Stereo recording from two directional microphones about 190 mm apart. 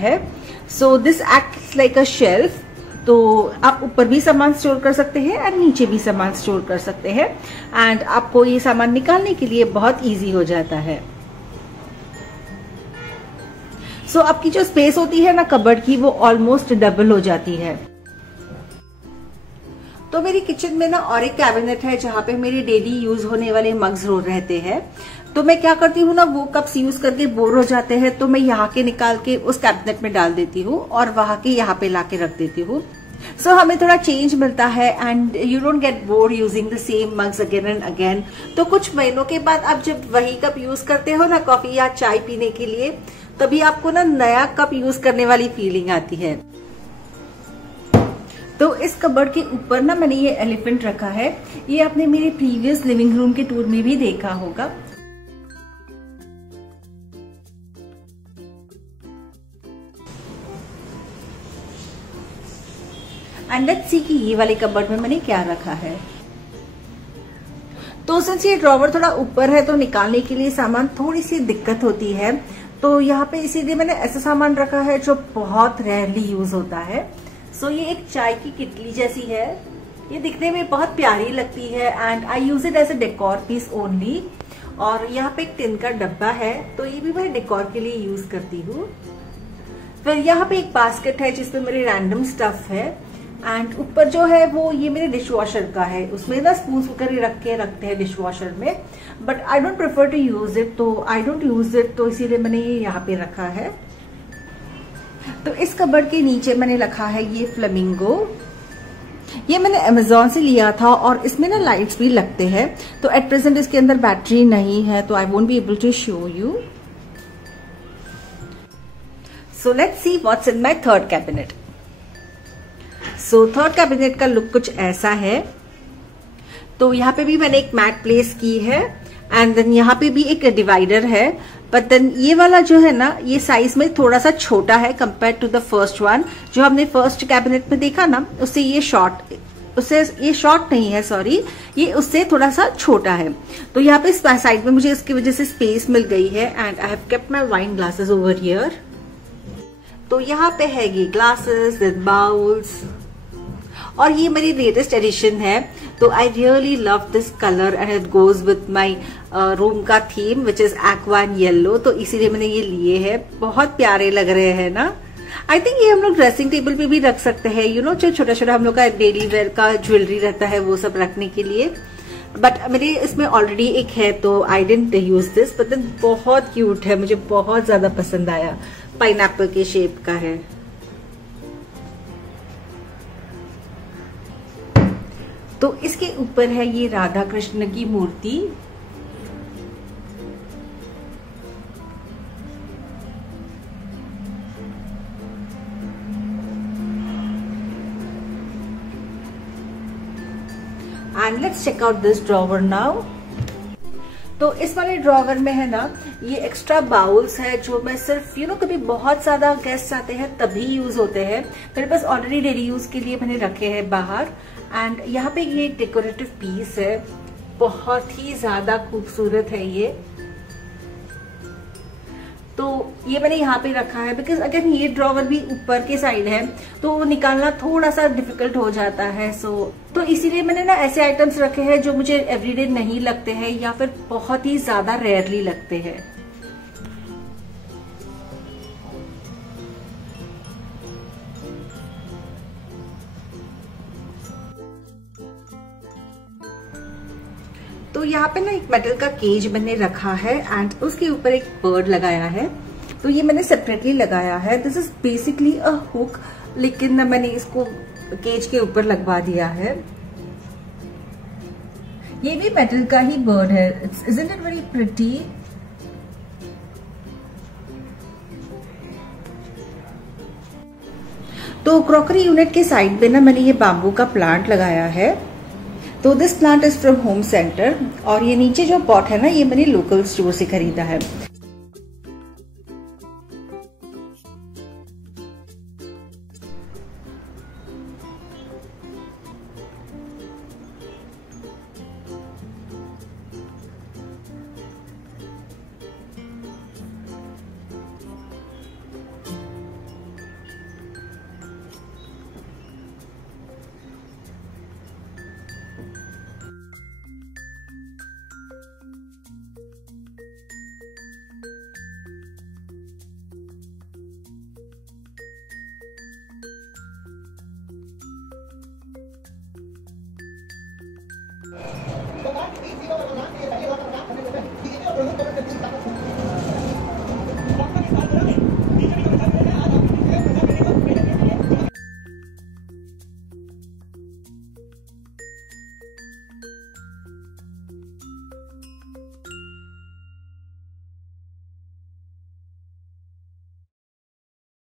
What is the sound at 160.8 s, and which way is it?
A woman's voice, centre (ahead or behind).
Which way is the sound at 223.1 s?
5° left (ahead or behind).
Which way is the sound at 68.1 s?
Centre (ahead or behind).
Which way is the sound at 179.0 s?
5° right (ahead or behind).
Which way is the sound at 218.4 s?
Centre (ahead or behind).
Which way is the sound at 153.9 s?
Centre (ahead or behind).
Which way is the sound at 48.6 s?
5° left (ahead or behind).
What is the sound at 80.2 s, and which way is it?
A woman's voice, 10° left (ahead or behind).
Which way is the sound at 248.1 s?
Centre (ahead or behind).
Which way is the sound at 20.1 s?
Centre (ahead or behind).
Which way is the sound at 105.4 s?
Centre (ahead or behind).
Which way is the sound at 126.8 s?
5° right (ahead or behind).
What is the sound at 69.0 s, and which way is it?
A woman's voice, 5° right (ahead or behind).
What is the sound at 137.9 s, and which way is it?
A woman's voice, centre (ahead or behind).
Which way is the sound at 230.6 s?
10° left (ahead or behind).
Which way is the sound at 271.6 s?
5° left (ahead or behind).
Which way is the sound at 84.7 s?
5° left (ahead or behind).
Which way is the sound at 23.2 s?
Centre (ahead or behind).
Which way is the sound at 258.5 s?
10° left (ahead or behind).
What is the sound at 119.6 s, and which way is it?
A woman's voice, 5° left (ahead or behind).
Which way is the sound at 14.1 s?
Centre (ahead or behind).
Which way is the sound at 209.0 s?
10° left (ahead or behind).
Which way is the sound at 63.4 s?
5° left (ahead or behind).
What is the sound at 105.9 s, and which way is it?
A woman's voice, 15° left (ahead or behind).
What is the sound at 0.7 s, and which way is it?
A woman's voice, centre (ahead or behind).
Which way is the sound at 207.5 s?
10° left (ahead or behind).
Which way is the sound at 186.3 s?
5° left (ahead or behind).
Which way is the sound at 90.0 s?
10° left (ahead or behind).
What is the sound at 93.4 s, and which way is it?
A woman's voice, centre (ahead or behind).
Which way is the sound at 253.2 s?
15° left (ahead or behind).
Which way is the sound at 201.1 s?
5° left (ahead or behind).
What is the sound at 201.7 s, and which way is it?
A woman's voice, centre (ahead or behind).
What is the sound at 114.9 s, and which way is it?
Speech, 25° left (ahead or behind).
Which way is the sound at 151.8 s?
5° right (ahead or behind).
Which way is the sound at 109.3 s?
20° left (ahead or behind).